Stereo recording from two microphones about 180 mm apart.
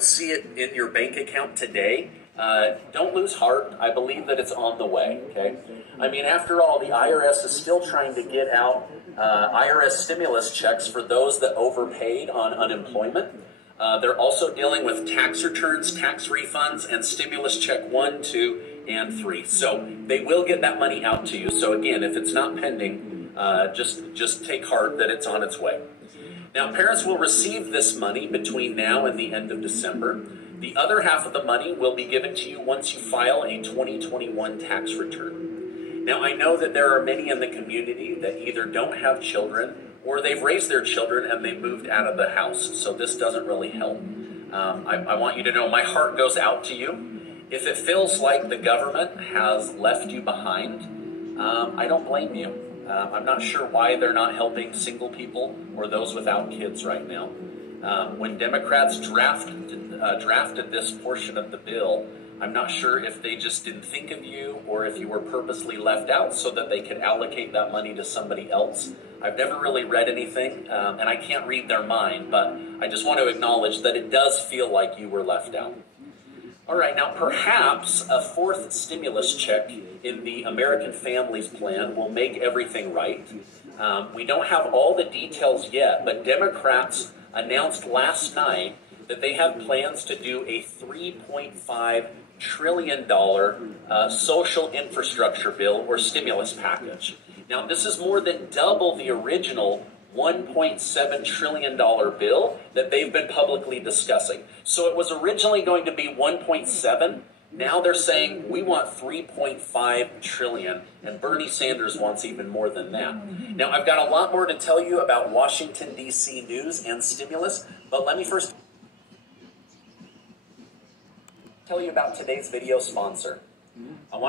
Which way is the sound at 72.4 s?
90° left.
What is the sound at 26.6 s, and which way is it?
Speech, 90° left.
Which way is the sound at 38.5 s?
90° left.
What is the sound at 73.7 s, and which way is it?
A man's voice, 85° left.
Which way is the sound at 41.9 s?
90° left.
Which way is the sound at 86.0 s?
75° left (ahead or behind).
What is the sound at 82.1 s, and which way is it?
A man's voice, 75° left (ahead or behind).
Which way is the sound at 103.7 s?
90° left.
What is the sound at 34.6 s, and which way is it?
Speech, 90° left.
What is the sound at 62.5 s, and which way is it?
A man's voice, 90° left.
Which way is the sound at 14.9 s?
90° left.